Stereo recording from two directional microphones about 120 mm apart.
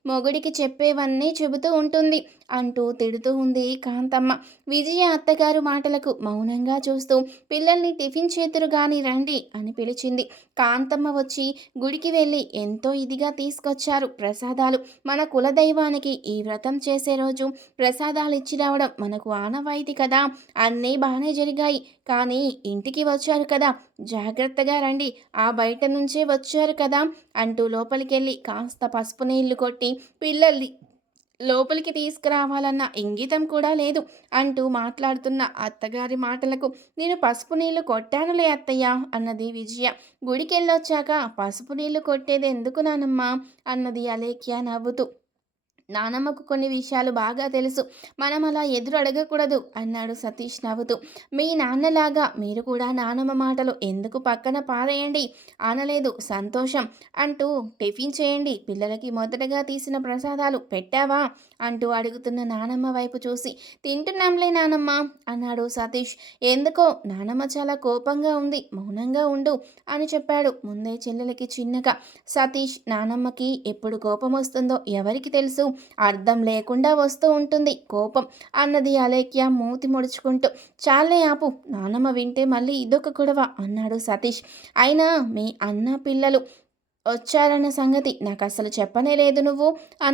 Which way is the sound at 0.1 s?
35° right (ahead or behind).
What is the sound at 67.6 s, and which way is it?
A woman's voice, 30° right (ahead or behind).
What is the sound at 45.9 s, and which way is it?
Speech, 35° right (ahead or behind).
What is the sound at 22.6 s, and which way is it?
A woman's voice, 45° right (ahead or behind).